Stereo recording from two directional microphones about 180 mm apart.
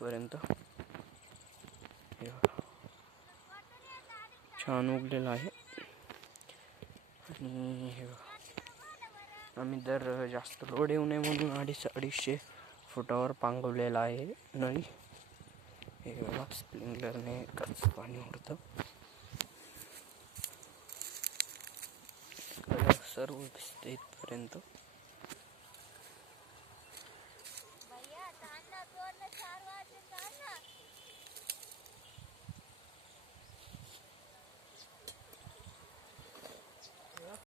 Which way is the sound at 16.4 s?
Centre (ahead or behind).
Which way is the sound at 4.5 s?
5° right (ahead or behind).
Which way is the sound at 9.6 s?
5° right (ahead or behind).